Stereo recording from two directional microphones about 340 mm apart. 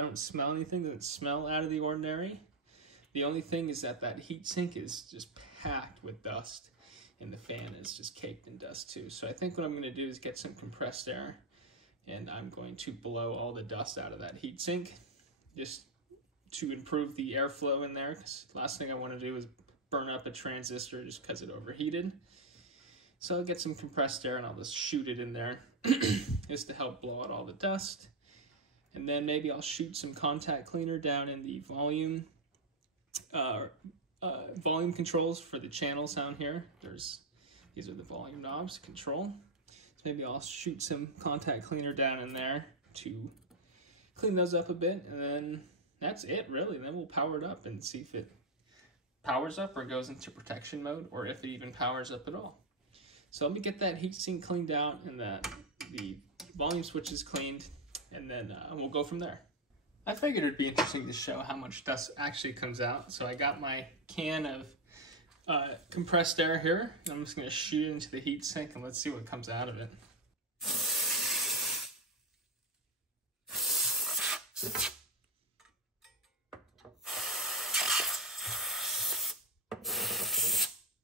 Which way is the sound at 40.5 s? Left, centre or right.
Centre.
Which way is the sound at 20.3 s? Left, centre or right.
Centre.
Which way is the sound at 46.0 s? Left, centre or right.
Centre.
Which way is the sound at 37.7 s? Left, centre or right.
Centre.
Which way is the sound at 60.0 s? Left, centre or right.
Centre.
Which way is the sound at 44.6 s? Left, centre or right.
Centre.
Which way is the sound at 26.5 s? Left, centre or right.
Centre.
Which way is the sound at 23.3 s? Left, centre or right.
Centre.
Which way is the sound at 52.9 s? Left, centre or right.
Centre.